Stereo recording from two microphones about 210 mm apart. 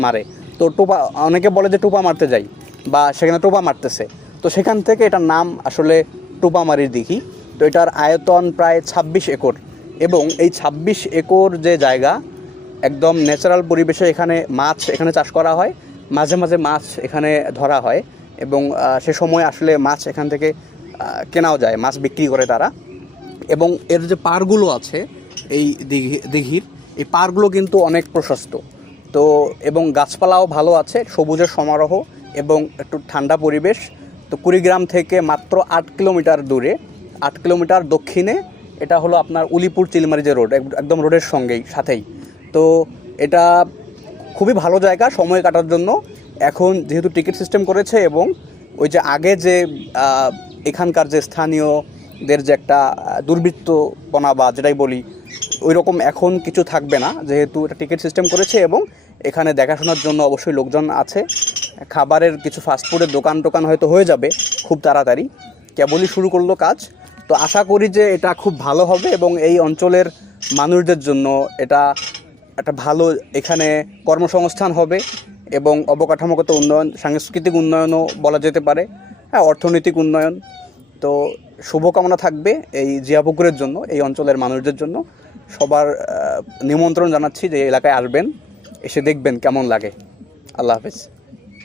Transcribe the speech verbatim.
মারে, তো টোপা অনেকে বলে যে টোপা মারতে যাই বা সেখানে টোপা মারতেছে, তো সেখান থেকে এটার নাম আসলে টোপামারির দিঘি। তো এটার আয়তন প্রায় ছাব্বিশ একর এবং এই ছাব্বিশ একর যে জায়গা একদম ন্যাচারাল পরিবেশে এখানে মাছ এখানে চাষ করা হয়, মাঝে মাঝে মাছ এখানে ধরা হয় এবং সে সময় আসলে মাছ এখান থেকে কেনাও যায়, মাছ বিক্রি করে তারা। এবং এর যে পাড়গুলো আছে এই দিঘি দিঘির এই পাড়গুলো কিন্তু অনেক প্রশস্ত, তো এবং গাছপালাও ভালো আছে, সবুজের সমারোহ এবং একটু ঠান্ডা পরিবেশ। তো কুড়িগ্রাম থেকে মাত্র আট কিলোমিটার দূরে, আট কিলোমিটার দক্ষিণে এটা হলো আপনার উলিপুর চিলমারি যে রোড, একদম রোডের সঙ্গেই সাথেই। তো এটা খুবই ভালো জায়গা সময় কাটার জন্য। এখন যেহেতু টিকিট সিস্টেম করেছে এবং ওই যে আগে যে এখানকার যে স্থানীয়দের যে একটা দুর্বৃত্তপনা বা যেটাই বলি ওই রকম এখন কিছু থাকবে না, যেহেতু এটা টিকিট সিস্টেম করেছে এবং এখানে দেখাশোনার জন্য অবশ্যই লোকজন আছে। খাবারের কিছু ফাস্টফুডের দোকান টোকান হয়তো হয়ে যাবে খুব তাড়াতাড়ি, কেবলই শুরু করলো কাজ। তো আশা করি যে এটা খুব ভালো হবে এবং এই অঞ্চলের মানুষদের জন্য এটা একটা ভালো, এখানে কর্মসংস্থান হবে এবং অবকাঠামোগত উন্নয়ন, সাংস্কৃতিক উন্নয়নও বলা যেতে পারে, হ্যাঁ অর্থনৈতিক উন্নয়ন। তো শুভকামনা থাকবে এই জিয়াপুকুরের জন্য, এই অঞ্চলের মানুষদের জন্য। সবার নিমন্ত্রণ জানাচ্ছি যে এলাকায় আসবেন, এসে দেখবেন কেমন লাগে। আল্লাহ হাফেজ।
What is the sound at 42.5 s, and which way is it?
Speech, 10° left (ahead or behind).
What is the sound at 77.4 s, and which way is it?
Speech, 10° left (ahead or behind).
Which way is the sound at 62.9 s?
20° left (ahead or behind).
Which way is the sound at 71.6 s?
Centre (ahead or behind).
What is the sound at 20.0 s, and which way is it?
Speech, centre (ahead or behind).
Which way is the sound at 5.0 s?
10° left (ahead or behind).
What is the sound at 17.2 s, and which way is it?
Speech, centre (ahead or behind).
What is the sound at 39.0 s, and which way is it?
A man's voice, 25° left (ahead or behind).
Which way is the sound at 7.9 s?
15° left (ahead or behind).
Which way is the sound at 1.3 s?
5° right (ahead or behind).